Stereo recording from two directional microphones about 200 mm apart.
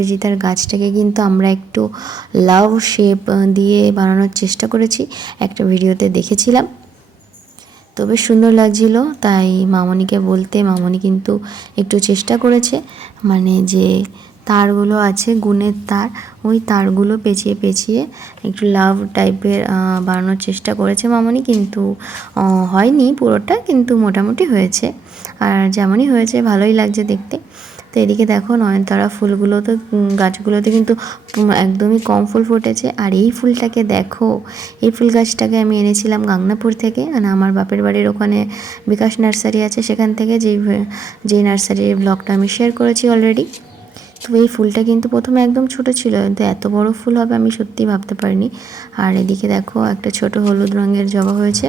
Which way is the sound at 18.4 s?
10° right (ahead or behind).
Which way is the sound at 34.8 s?
15° right (ahead or behind).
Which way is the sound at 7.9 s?
20° right (ahead or behind).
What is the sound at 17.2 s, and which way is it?
A woman's voice, 15° right (ahead or behind).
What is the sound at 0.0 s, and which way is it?
Speech, 15° right (ahead or behind).